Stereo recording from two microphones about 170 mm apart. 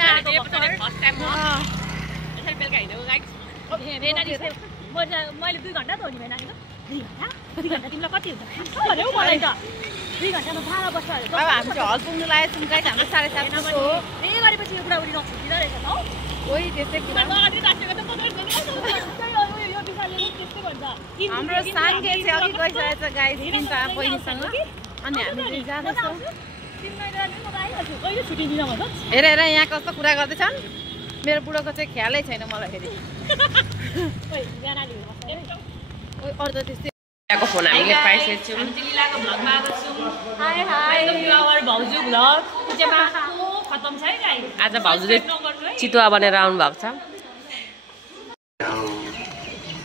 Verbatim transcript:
मैले दुई घन्टा त हो नि नानीको दुई घन्टा दुई घन्टा तिमीलाई कति हुन्छ भन्यो मलाई त दुई घन्टामा भाडा बस्छ अरे अब हामी चाहिँ हल पुग्नु लागेको छौँ गाइस हाम्रो साढे सात बजे हो ए गरेपछि यो बुढाबुढी नछुटिँदो रहेछ न हौ ओइ त्यसै कुरा अगाडि राखेको त पकड यो बिसाले त्यस्तै भन्छ हाम्रो साङ्गे चाहिँ अघि गइसकेको छ गाइस तिनटा बहिनीसँग अनि हामी चाहिँ जाँदैछौँ कहिले छुट्टी दिन भन्छ हेर हेर यहाँ कस्तो कुरा गर्दैछन् मेरो बुढोको चाहिँ ख्यालै छैन मलाई फेरि अरू त त्यस्तै लिलाको फोन हामीले पाइसकेको छौँ लिलाको भ्लगमा आएको छौँ हाय हाय भाउजू भ्लग खतम छ है गाइस आज भाउजूले चितुवा बनेर आउनु भएको छ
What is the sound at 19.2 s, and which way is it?
Boat, 20° left (ahead or behind).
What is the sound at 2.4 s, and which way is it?
Vehicle, 30° left (ahead or behind).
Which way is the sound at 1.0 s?
25° left (ahead or behind).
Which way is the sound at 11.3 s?
Centre (ahead or behind).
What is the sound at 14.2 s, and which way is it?
Speech, 20° left (ahead or behind).